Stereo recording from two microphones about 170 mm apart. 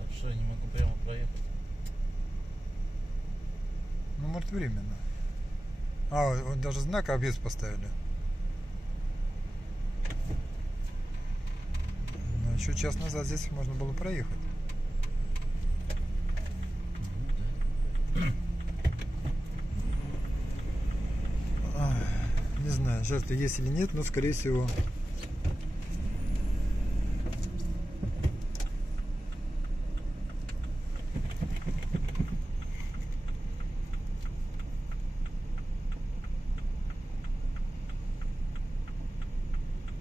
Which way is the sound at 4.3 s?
Centre (ahead or behind).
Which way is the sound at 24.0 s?
15° left (ahead or behind).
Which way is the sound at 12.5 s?
Centre (ahead or behind).